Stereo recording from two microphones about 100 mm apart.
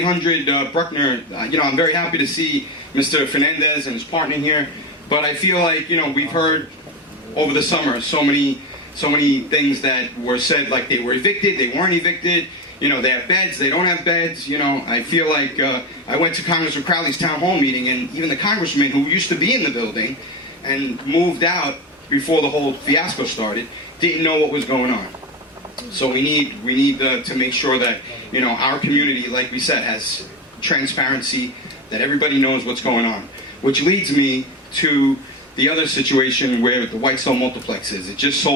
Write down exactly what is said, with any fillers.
one hundred uh, Bruckner, uh, you know, I'm very happy to see Mister Fernandez and his partner here, but I feel like, you know, we've heard over the summer so many, so many things that were said, like they were evicted, they weren't evicted, you know, they have beds, they don't have beds, you know. I feel like uh, I went to Congressman Crowley's town hall meeting, and even the congressman who used to be in the building and moved out before the whole fiasco started didn't know what was going on. So we need we need uh, to make sure that, you know, our community, like we said, has transparency, that everybody knows what's going on. Which leads me to the other situation where the Whitestone Multiplex is. It just sold.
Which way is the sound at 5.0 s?
50° left (ahead or behind).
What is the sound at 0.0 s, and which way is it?
A man's voice, 50° left (ahead or behind).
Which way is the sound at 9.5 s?
50° left (ahead or behind).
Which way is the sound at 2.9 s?
50° left (ahead or behind).